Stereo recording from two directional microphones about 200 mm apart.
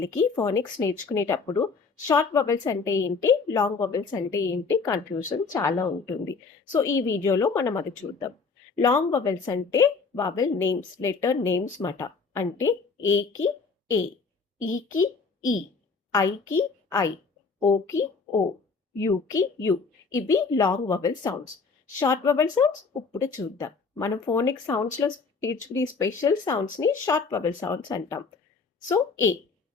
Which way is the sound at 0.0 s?
15° left (ahead or behind).